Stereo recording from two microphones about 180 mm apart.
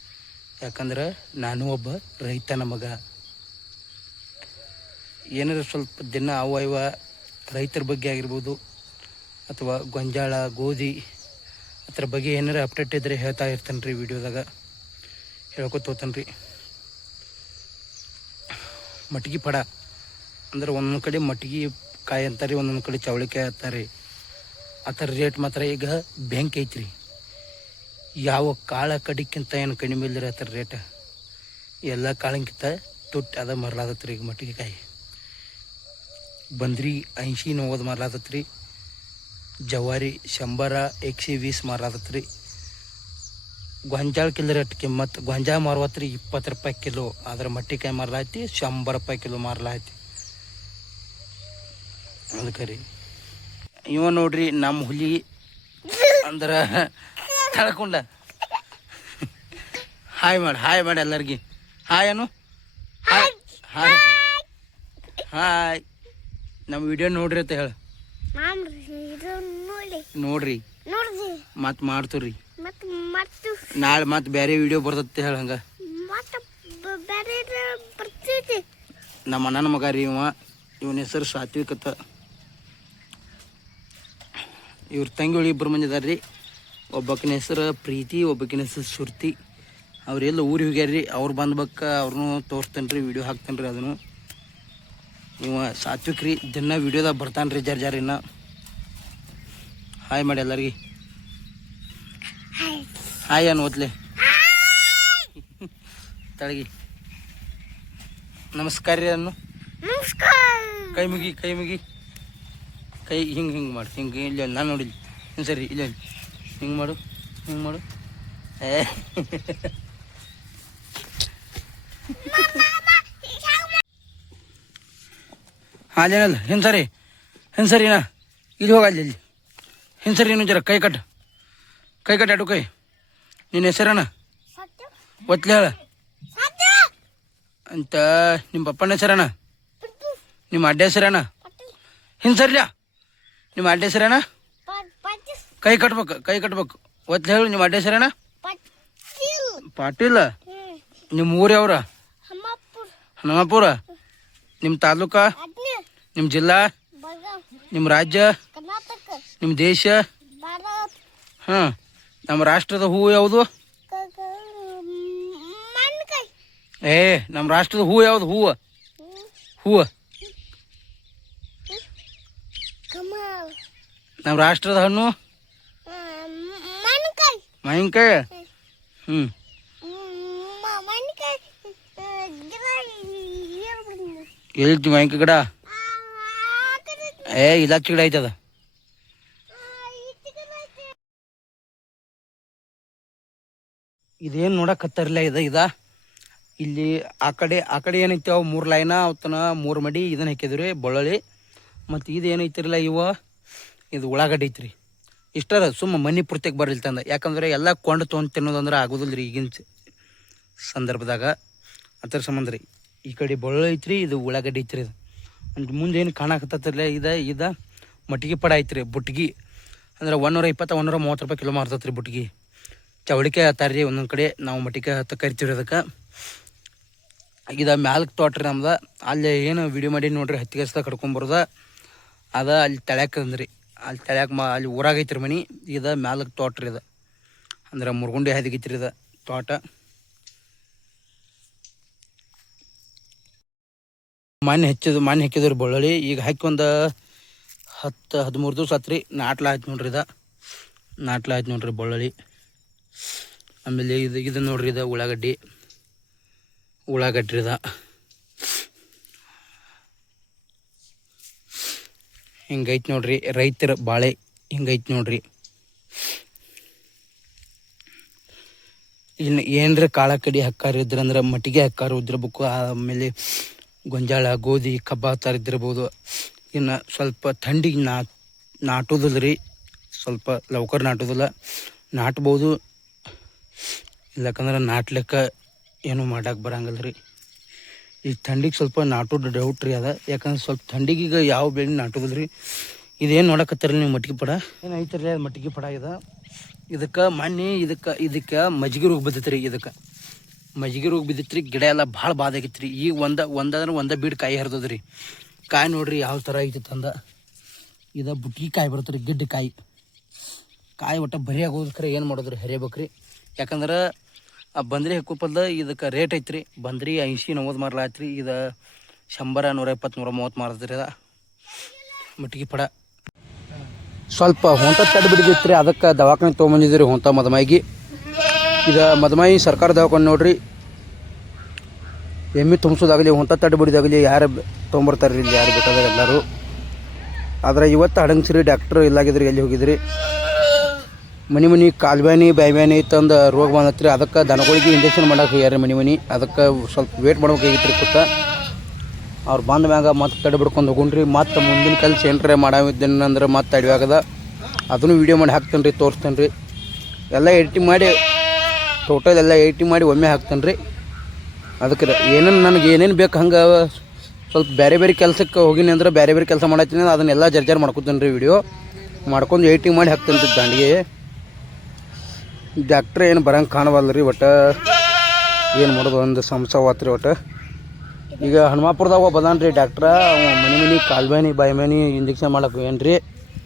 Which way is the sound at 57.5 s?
Centre (ahead or behind).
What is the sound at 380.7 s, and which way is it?
A man's voice, 5° right (ahead or behind).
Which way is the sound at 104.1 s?
10° right (ahead or behind).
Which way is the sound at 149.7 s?
Centre (ahead or behind).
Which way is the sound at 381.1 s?
15° left (ahead or behind).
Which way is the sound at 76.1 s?
10° right (ahead or behind).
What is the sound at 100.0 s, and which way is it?
A man's voice, centre (ahead or behind).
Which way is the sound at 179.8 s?
30° right (ahead or behind).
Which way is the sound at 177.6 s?
Centre (ahead or behind).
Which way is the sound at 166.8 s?
5° right (ahead or behind).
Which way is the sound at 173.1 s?
40° right (ahead or behind).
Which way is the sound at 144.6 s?
35° right (ahead or behind).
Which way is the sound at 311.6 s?
25° left (ahead or behind).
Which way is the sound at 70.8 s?
10° right (ahead or behind).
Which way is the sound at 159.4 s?
Centre (ahead or behind).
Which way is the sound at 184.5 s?
15° right (ahead or behind).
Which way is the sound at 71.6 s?
Centre (ahead or behind).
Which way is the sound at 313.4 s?
Centre (ahead or behind).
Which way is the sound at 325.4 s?
10° right (ahead or behind).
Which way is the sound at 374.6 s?
35° right (ahead or behind).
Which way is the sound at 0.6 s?
Centre (ahead or behind).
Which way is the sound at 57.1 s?
10° right (ahead or behind).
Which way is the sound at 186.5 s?
20° right (ahead or behind).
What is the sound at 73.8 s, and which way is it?
Speech, centre (ahead or behind).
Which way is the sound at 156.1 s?
5° right (ahead or behind).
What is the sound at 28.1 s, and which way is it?
Speech, centre (ahead or behind).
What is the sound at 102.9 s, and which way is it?
Speech, centre (ahead or behind).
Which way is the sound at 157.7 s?
Centre (ahead or behind).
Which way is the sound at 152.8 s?
Centre (ahead or behind).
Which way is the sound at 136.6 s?
35° right (ahead or behind).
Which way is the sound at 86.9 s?
25° left (ahead or behind).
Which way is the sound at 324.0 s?
5° left (ahead or behind).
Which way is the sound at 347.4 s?
60° right (ahead or behind).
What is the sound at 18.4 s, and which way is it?
Cricket, centre (ahead or behind).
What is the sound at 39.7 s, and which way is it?
Speech, centre (ahead or behind).